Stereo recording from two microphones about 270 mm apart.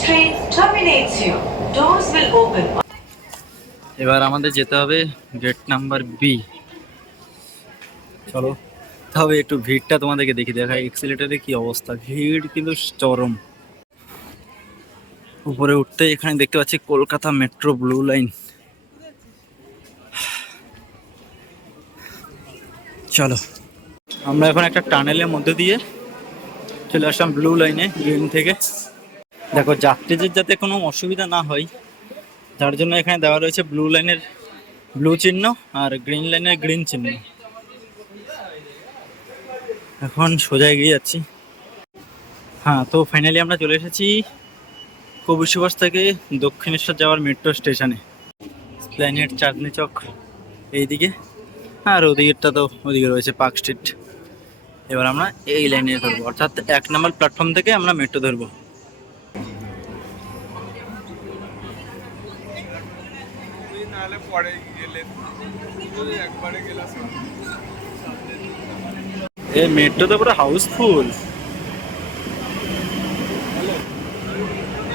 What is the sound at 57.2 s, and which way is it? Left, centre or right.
Speech, right.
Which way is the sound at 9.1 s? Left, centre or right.
Centre.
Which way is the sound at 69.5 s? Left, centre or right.
Centre.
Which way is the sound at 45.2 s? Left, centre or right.
Centre.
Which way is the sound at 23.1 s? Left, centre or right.
Centre.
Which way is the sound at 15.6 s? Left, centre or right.
Centre.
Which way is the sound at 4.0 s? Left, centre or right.
Centre.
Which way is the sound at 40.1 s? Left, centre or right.
Centre.